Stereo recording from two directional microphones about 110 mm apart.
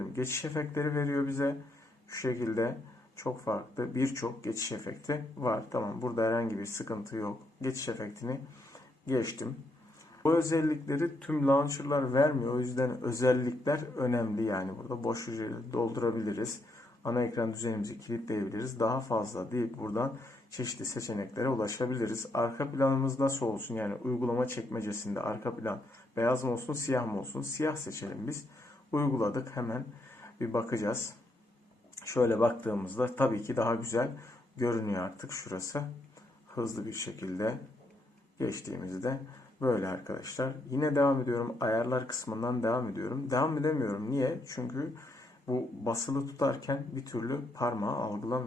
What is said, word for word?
Geçiş efektleri veriyor bize. Şu şekilde çok farklı birçok geçiş efekti var. Tamam, burada herhangi bir sıkıntı yok. Geçiş efektini geçtim. Bu özellikleri tüm launcher'lar vermiyor. O yüzden özellikler önemli. Yani burada boş hücreleri doldurabiliriz. Ana ekran düzenimizi kilitleyebiliriz. Daha fazla deyip buradan çeşitli seçeneklere ulaşabiliriz. Arka planımız nasıl olsun? Yani uygulama çekmecesinde arka plan beyaz mı olsun, siyah mı olsun? Siyah seçelim biz. Uyguladık. Hemen bir bakacağız. Şöyle baktığımızda tabii ki daha güzel görünüyor artık şurası. Hızlı bir şekilde geçtiğimizde böyle arkadaşlar. Yine devam ediyorum. Ayarlar kısmından devam ediyorum. Devam edemiyorum. Niye? Çünkü bu basılı tutarken bir türlü parmağı algılamıyor.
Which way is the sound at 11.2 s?
15° left (ahead or behind).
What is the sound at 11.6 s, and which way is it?
A man's voice, 30° left (ahead or behind).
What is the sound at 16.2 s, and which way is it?
Speech, 30° left (ahead or behind).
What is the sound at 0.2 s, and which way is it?
A man's voice, 25° left (ahead or behind).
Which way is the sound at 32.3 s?
15° left (ahead or behind).